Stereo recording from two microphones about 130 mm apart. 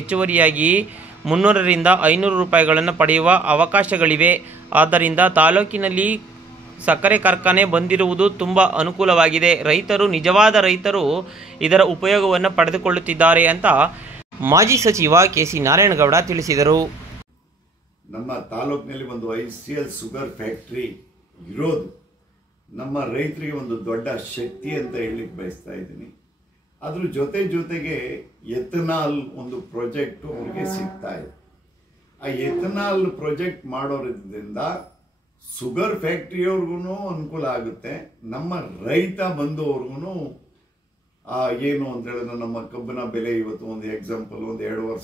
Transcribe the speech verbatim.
ಹೆಚ್ಚುವರಿಯಾಗಿ ಮುನ್ನೂರರಿಂದ ಐನೂರು ರೂಪಾಯಿಗಳನ್ನು ಪಡೆಯುವ ಅವಕಾಶಗಳಿವೆ. ಆದ್ದರಿಂದ ತಾಲೂಕಿನಲ್ಲಿ ಸಕ್ಕರೆ ಕಾರ್ಖಾನೆ ಬಂದಿರುವುದು ತುಂಬ ಅನುಕೂಲವಾಗಿದೆ. ರೈತರು ನಿಜವಾದ ರೈತರು ಇದರ ಉಪಯೋಗವನ್ನು ಪಡೆದುಕೊಳ್ಳುತ್ತಿದ್ದಾರೆ ಅಂತ ಮಾಜಿ ಸಚಿವ ಕೆ ಸಿ ನಾರಾಯಣಗೌಡ ತಿಳಿಸಿದರು. ನಮ್ಮ ತಾಲೂಕಿನಲ್ಲಿ ಒಂದು I C L sugar factory ಇರೋದು ನಮ್ಮ ರೈತರಿಗೆ ಒಂದು ದೊಡ್ಡ ಶಕ್ತಿ ಅಂತ ಹೇಳಲಿಕ್ಕೆ ಬಯಸ್ತಾ ಇದ್ದೀನಿ. ಅದ್ರ ಜೊತೆ ಜೊತೆಗೆ ಎಥನಾಲ್ ಒಂದು ಪ್ರಾಜೆಕ್ಟ್ ಅವ್ರಿಗೆ ಸಿಗ್ತಾ ಇದೆ. ಆ ಎಥನಾಲ್ ಪ್ರಾಜೆಕ್ಟ್ ಮಾಡೋದ್ರಿಂದ ಶುಗರ್ ಫ್ಯಾಕ್ಟ್ರಿಯವ್ರಿಗೂ ಅನುಕೂಲ ಆಗುತ್ತೆ, ನಮ್ಮ ರೈತ ಬಂದವ್ರಿಗೂ ಏನು ಅಂತ ಹೇಳಿದ್ರೆ ನಮ್ಮ ಕಬ್ಬಿನ ಬೆಲೆ ಇವತ್ತು ಒಂದು ಎಕ್ಸಾಂಪಲ್ ಒಂದು ಎರಡು ವರ್ಷ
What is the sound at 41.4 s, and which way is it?
Speech, 10° left (ahead or behind).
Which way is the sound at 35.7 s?
10° left (ahead or behind).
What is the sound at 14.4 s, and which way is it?
Speech, 20° right (ahead or behind).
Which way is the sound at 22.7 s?
10° left (ahead or behind).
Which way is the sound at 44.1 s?
10° left (ahead or behind).